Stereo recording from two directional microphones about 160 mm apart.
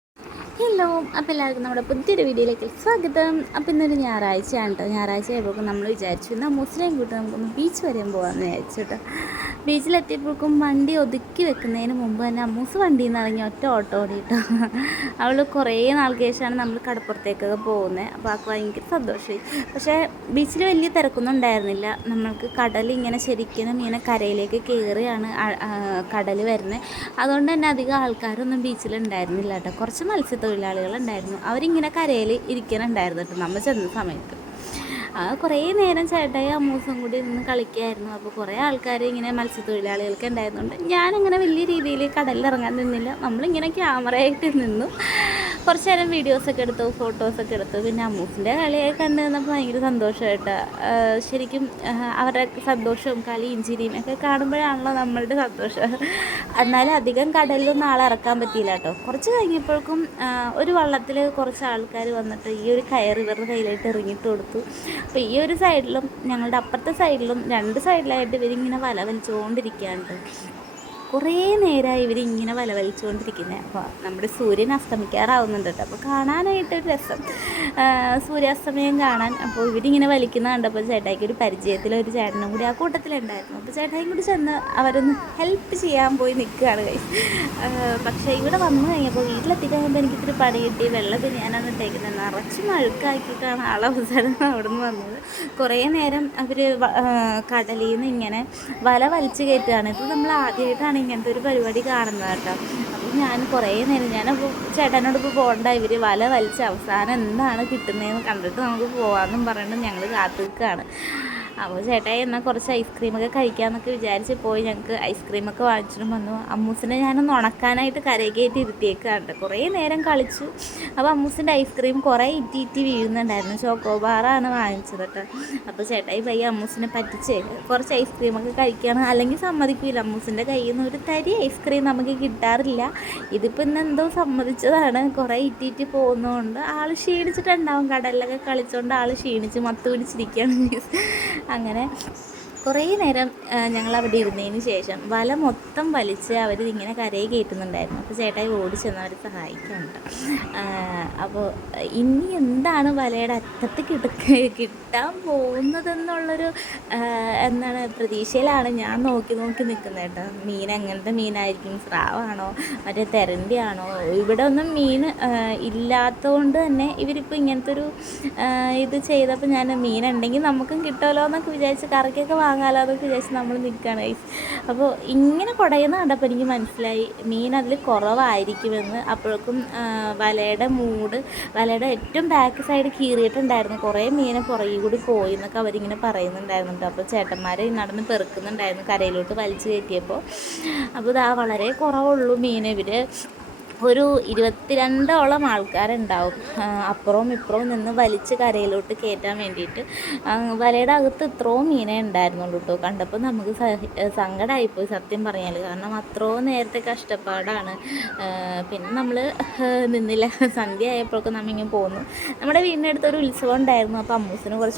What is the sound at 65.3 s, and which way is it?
A woman's voice, 10° right (ahead or behind).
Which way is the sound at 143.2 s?
15° right (ahead or behind).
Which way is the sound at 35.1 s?
5° right (ahead or behind).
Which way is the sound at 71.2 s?
15° right (ahead or behind).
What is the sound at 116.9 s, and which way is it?
Speech, 10° right (ahead or behind).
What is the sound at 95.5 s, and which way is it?
Speech, 15° right (ahead or behind).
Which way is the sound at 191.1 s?
10° right (ahead or behind).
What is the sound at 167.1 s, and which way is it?
A woman's voice, 10° right (ahead or behind).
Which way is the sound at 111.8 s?
10° right (ahead or behind).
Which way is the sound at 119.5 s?
10° right (ahead or behind).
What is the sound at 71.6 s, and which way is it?
A woman's voice, 10° right (ahead or behind).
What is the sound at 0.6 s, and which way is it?
Speech, 20° right (ahead or behind).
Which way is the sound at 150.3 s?
15° right (ahead or behind).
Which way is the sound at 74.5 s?
15° right (ahead or behind).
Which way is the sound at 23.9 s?
15° right (ahead or behind).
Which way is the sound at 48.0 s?
10° right (ahead or behind).